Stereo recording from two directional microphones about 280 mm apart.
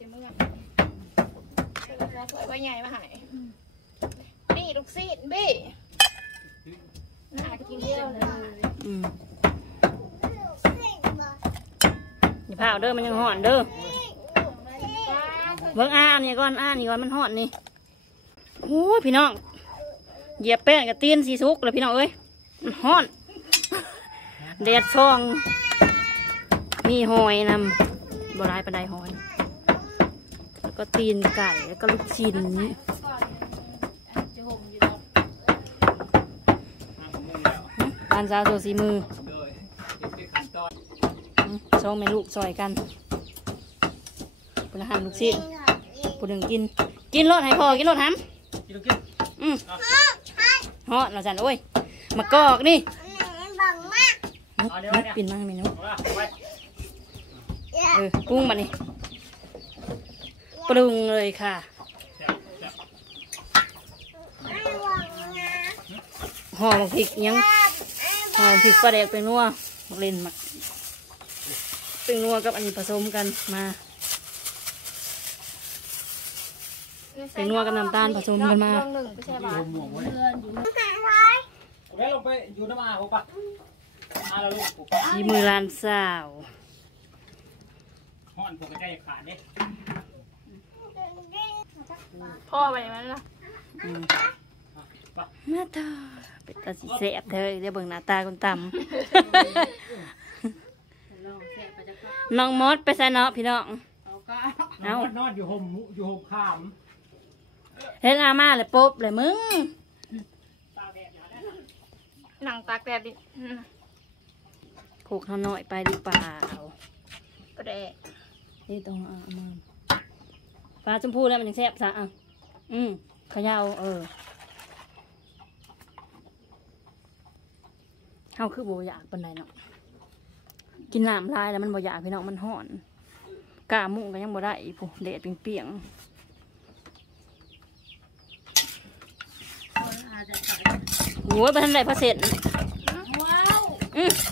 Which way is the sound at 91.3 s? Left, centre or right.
Left.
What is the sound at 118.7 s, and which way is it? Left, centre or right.
Speech, left.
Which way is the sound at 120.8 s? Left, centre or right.
Centre.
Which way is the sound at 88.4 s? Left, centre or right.
Left.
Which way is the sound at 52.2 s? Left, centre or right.
Centre.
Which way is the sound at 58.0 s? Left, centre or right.
Centre.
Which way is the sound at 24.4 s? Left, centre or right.
Centre.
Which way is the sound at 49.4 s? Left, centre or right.
Centre.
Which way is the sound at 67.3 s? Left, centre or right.
Right.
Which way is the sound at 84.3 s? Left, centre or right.
Left.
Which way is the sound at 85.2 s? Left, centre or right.
Centre.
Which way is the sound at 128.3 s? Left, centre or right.
Centre.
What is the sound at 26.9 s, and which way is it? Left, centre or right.
A woman's voice, centre.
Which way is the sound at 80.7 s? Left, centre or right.
Left.